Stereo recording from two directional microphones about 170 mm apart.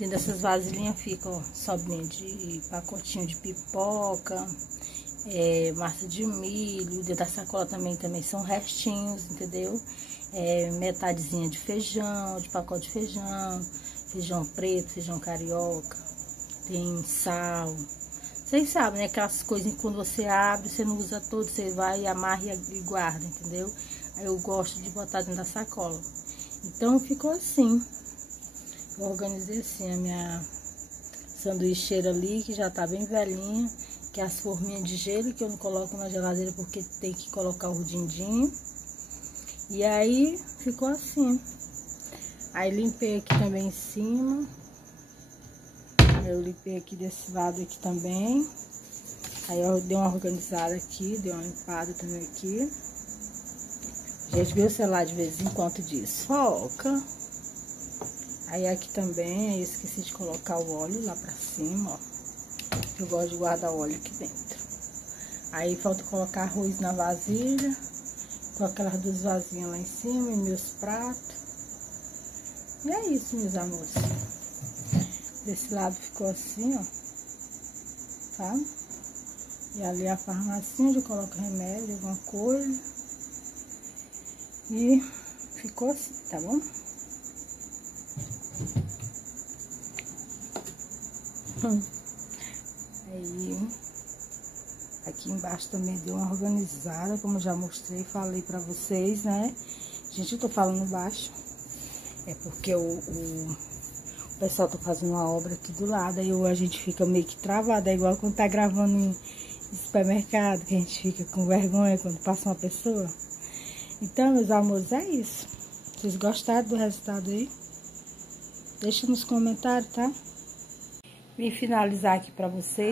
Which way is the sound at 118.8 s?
5° left (ahead or behind).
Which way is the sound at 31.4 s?
Centre (ahead or behind).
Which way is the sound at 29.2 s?
Centre (ahead or behind).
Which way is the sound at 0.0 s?
Centre (ahead or behind).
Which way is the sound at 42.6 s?
5° left (ahead or behind).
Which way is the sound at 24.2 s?
Centre (ahead or behind).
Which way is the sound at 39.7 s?
5° left (ahead or behind).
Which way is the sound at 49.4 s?
5° left (ahead or behind).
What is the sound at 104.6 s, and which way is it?
A woman's voice, 15° left (ahead or behind).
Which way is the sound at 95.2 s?
Centre (ahead or behind).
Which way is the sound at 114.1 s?
5° left (ahead or behind).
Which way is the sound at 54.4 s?
5° left (ahead or behind).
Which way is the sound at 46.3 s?
5° left (ahead or behind).